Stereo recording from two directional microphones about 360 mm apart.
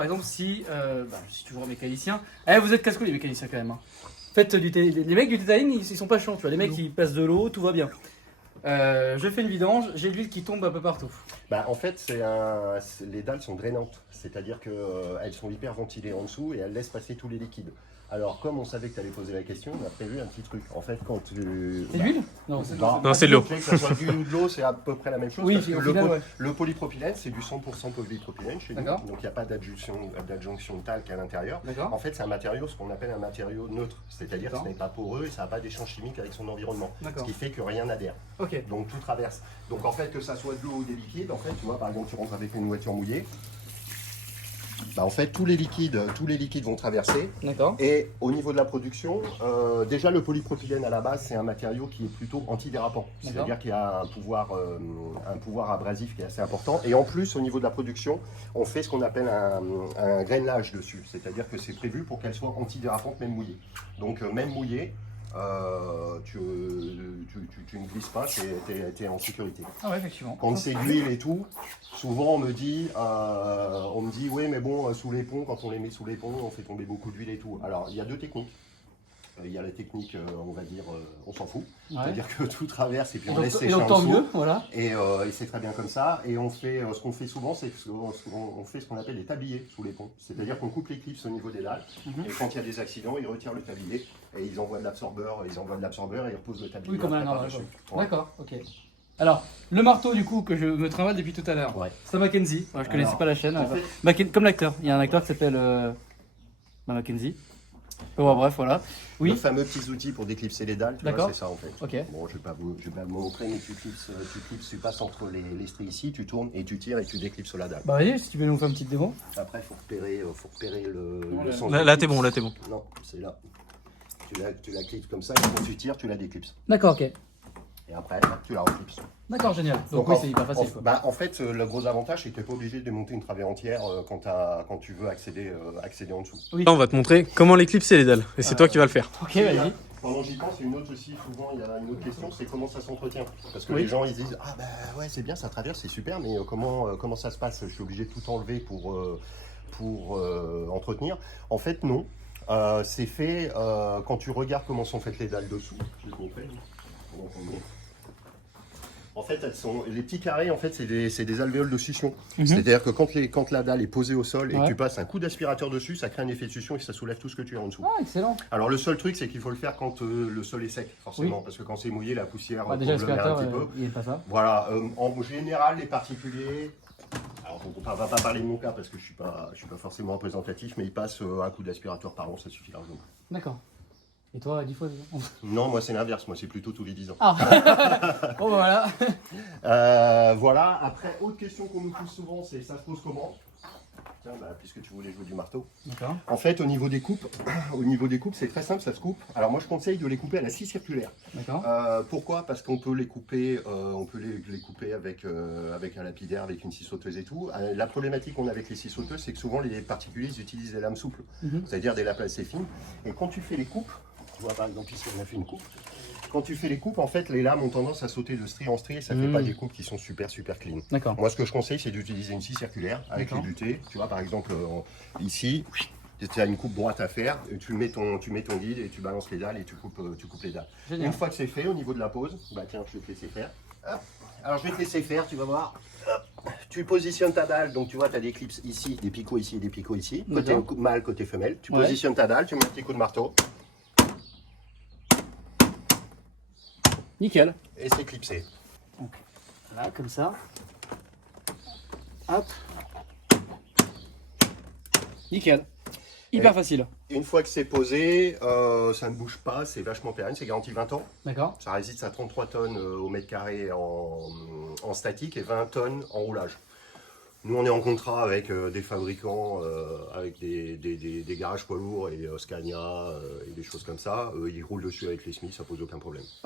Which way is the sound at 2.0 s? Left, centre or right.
Centre.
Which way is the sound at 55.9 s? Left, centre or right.
Centre.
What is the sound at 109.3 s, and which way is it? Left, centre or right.
Speech, centre.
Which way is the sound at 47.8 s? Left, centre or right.
Centre.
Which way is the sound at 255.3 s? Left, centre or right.
Right.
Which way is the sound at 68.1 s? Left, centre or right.
Centre.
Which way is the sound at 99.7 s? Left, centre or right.
Centre.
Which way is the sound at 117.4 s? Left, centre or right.
Centre.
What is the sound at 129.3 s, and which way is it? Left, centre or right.
Speech, centre.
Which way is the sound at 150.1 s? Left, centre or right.
Centre.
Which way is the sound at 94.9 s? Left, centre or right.
Centre.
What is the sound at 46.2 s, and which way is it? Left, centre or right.
Speech, centre.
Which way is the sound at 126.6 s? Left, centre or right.
Centre.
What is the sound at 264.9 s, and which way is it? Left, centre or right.
Speech, centre.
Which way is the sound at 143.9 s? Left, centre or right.
Centre.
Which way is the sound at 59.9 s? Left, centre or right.
Centre.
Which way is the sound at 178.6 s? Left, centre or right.
Centre.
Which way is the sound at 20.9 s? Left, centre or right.
Centre.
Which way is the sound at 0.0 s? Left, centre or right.
Centre.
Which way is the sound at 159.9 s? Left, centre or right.
Centre.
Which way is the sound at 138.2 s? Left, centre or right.
Centre.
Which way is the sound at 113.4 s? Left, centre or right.
Centre.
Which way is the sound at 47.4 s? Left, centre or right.
Centre.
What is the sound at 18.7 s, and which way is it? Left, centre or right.
Speech, centre.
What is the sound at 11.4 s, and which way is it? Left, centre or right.
Speech, centre.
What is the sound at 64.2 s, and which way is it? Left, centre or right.
Speech, centre.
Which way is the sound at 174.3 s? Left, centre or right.
Centre.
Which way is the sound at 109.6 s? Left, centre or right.
Centre.